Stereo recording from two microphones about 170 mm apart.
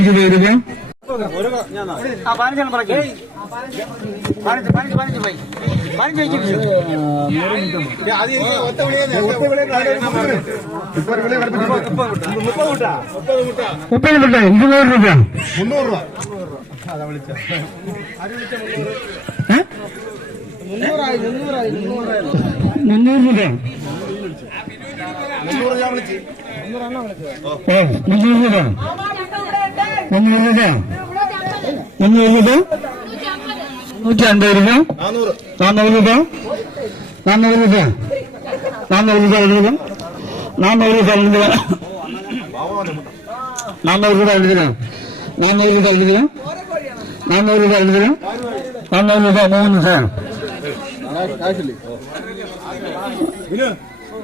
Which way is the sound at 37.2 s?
65° right (ahead or behind).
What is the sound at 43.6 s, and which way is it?
A man's voice, 45° right (ahead or behind).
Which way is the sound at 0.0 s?
70° right (ahead or behind).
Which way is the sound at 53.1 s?
65° right (ahead or behind).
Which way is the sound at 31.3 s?
45° right (ahead or behind).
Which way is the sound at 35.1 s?
40° right (ahead or behind).